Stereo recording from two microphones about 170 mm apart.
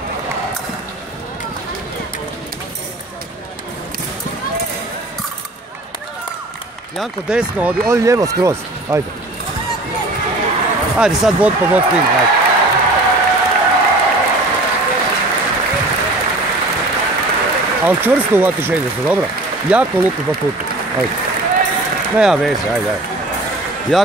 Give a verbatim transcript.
Janko, desno, odi, odi lijevo skroz, ajde. Ajde, sad vod po vod tim, ajde. Ali čvrsto uvati željezo, dobro? Jako lupi po putu, ajde. Nema veze, ajde, ajde.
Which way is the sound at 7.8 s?
20° right (ahead or behind).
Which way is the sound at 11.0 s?
5° right (ahead or behind).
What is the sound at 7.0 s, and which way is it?
Speech, 5° right (ahead or behind).